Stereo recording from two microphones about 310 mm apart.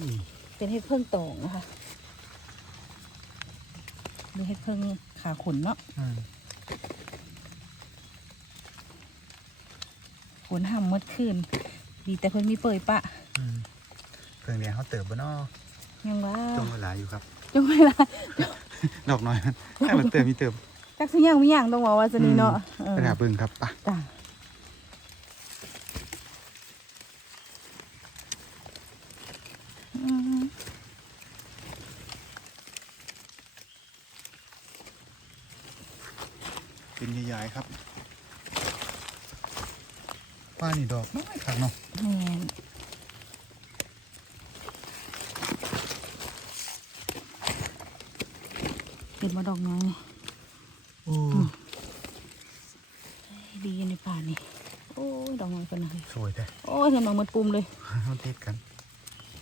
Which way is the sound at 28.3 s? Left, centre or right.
Right.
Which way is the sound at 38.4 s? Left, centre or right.
Centre.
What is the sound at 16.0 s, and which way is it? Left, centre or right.
Speech, centre.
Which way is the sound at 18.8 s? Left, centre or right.
Centre.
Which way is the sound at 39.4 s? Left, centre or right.
Left.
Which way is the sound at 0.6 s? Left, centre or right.
Centre.